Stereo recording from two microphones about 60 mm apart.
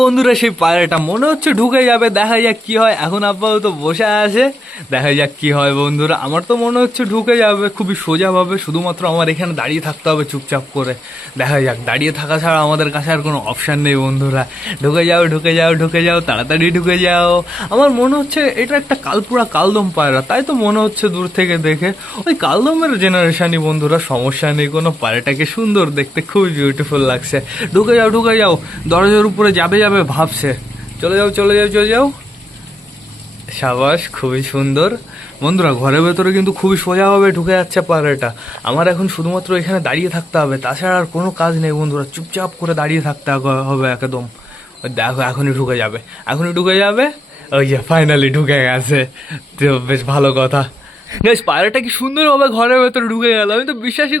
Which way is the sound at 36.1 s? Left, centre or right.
Right.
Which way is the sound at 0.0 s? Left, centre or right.
Centre.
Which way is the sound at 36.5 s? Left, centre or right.
Centre.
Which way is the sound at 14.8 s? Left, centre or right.
Centre.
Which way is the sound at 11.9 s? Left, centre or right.
Centre.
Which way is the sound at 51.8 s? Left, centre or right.
Right.